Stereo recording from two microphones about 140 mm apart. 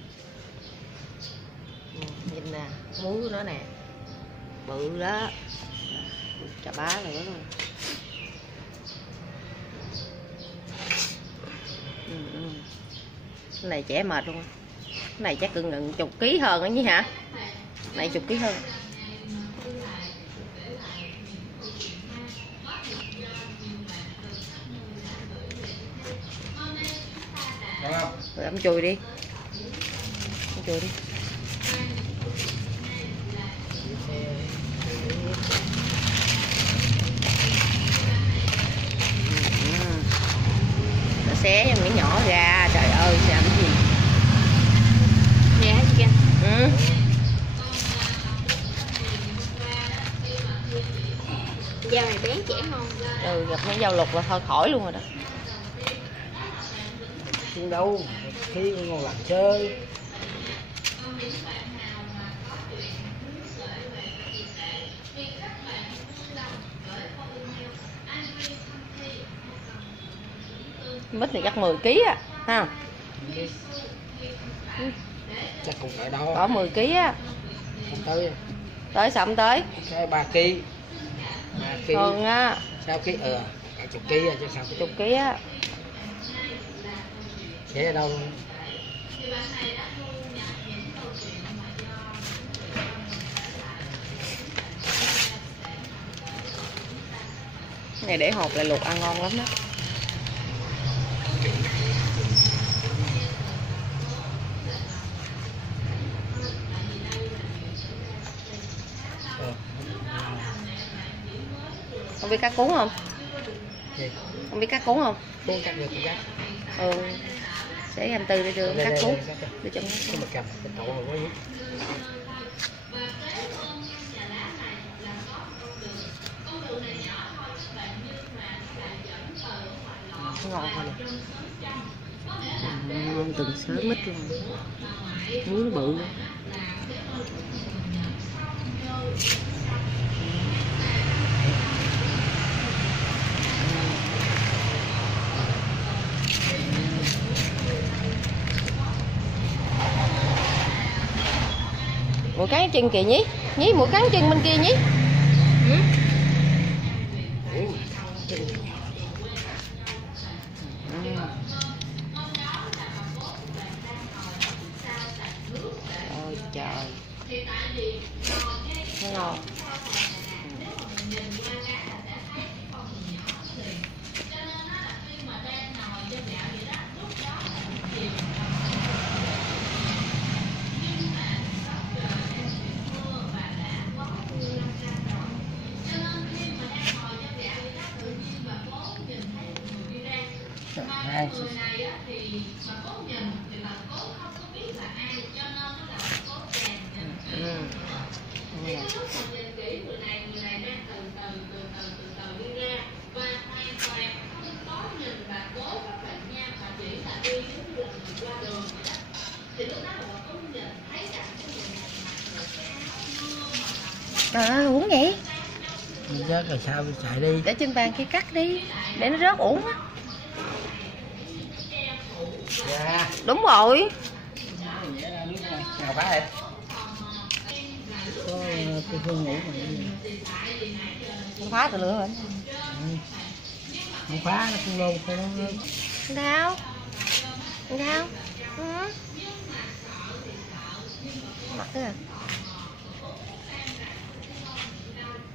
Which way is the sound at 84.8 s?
10° left (ahead or behind).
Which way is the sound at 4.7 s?
Centre (ahead or behind).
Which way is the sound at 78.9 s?
10° left (ahead or behind).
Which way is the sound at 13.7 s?
10° left (ahead or behind).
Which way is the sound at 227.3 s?
90° left.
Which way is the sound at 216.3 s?
60° left (ahead or behind).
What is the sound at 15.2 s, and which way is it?
A woman's voice, 10° left (ahead or behind).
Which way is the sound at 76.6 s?
10° left (ahead or behind).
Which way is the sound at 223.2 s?
20° left (ahead or behind).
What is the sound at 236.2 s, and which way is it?
Speech, centre (ahead or behind).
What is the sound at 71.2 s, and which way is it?
A woman's voice, 10° left (ahead or behind).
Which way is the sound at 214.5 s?
20° left (ahead or behind).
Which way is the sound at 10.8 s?
10° left (ahead or behind).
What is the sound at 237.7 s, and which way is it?
Speech, 5° right (ahead or behind).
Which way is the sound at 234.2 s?
5° left (ahead or behind).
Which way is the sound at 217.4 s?
15° left (ahead or behind).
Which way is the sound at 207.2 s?
35° right (ahead or behind).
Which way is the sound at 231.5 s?
Centre (ahead or behind).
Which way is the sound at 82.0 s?
10° left (ahead or behind).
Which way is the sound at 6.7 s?
10° right (ahead or behind).